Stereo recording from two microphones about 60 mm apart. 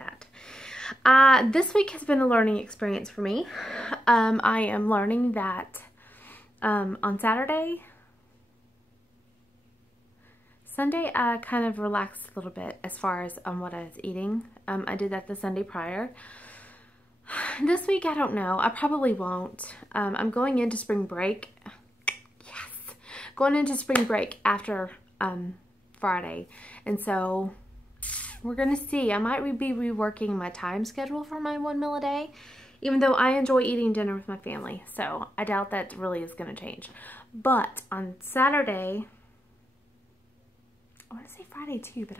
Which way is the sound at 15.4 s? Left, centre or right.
Centre.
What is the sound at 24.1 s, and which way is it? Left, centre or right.
Speech, centre.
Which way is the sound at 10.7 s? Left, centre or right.
Left.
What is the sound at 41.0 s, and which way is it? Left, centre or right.
A woman's voice, left.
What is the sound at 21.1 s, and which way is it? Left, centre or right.
Finger snapping, centre.